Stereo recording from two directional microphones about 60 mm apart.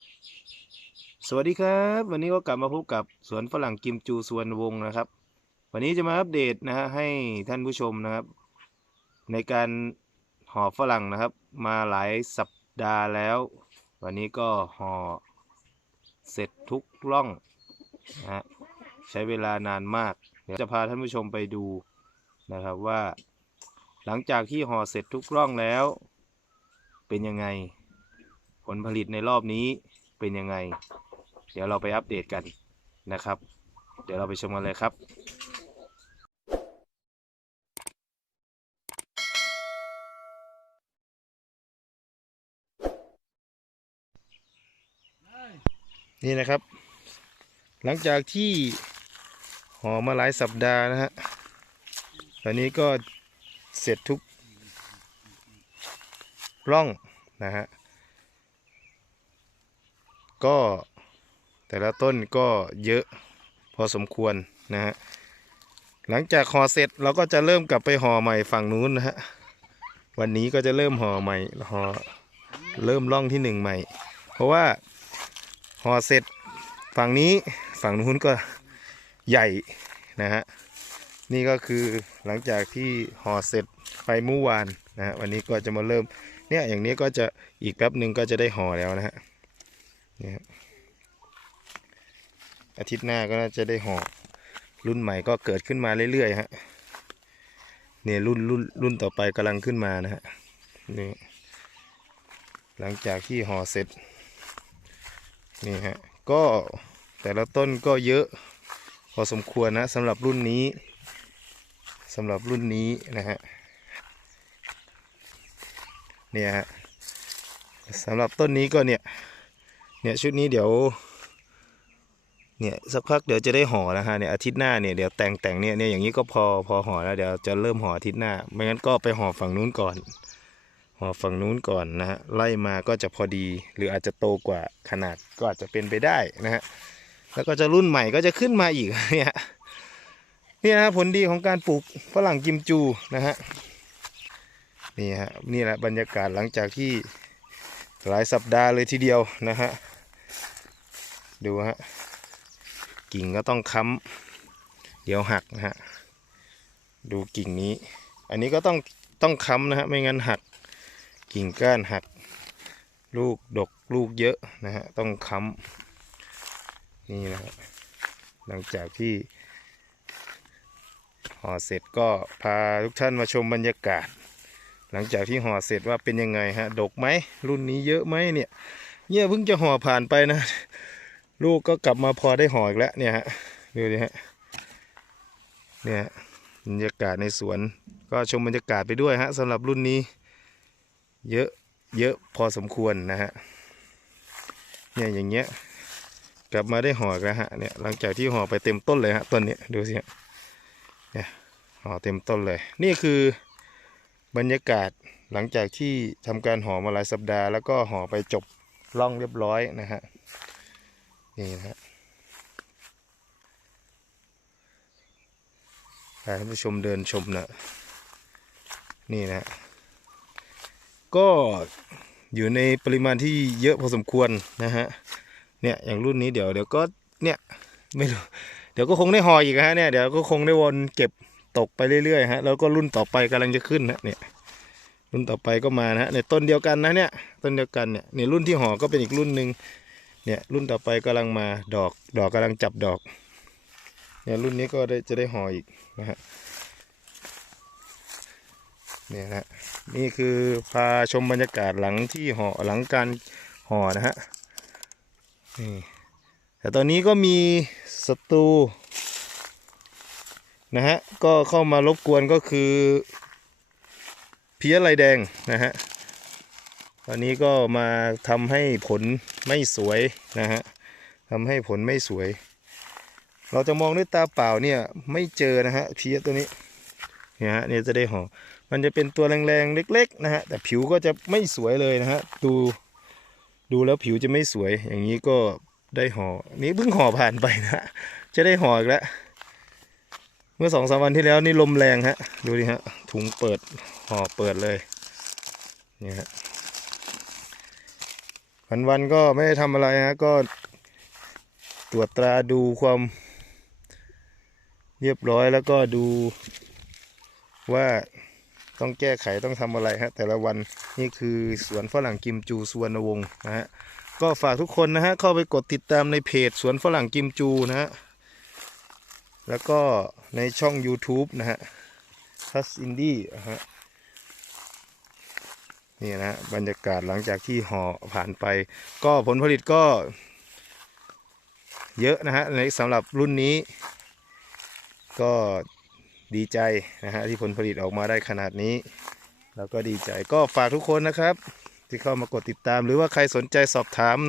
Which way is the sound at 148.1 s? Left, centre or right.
Right.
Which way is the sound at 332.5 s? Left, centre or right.
Right.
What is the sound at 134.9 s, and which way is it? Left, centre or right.
Speech, right.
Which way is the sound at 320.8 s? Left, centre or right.
Right.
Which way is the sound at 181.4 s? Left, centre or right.
Centre.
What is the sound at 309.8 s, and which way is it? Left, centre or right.
Speech, right.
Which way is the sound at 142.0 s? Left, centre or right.
Right.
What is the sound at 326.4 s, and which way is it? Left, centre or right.
Speech, right.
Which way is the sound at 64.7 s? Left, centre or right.
Right.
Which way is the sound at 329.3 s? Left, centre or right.
Centre.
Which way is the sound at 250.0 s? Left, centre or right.
Right.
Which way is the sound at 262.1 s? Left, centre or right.
Left.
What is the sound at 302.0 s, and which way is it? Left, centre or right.
Speech, right.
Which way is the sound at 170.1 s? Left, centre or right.
Right.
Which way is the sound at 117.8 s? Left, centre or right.
Right.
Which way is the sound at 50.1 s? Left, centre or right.
Right.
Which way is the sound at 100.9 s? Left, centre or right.
Centre.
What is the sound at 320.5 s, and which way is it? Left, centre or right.
Speech, right.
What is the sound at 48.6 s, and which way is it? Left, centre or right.
Crumpling, right.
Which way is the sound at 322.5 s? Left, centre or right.
Right.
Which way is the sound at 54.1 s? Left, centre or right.
Right.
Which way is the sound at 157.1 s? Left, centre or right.
Centre.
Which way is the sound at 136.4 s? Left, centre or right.
Centre.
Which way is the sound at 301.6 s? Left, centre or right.
Centre.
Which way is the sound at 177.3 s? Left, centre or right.
Right.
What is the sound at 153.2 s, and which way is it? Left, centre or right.
Speech, centre.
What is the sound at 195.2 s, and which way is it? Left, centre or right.
Speech, centre.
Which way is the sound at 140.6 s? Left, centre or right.
Right.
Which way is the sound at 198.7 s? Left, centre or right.
Centre.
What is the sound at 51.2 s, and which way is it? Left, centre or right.
Walk, right.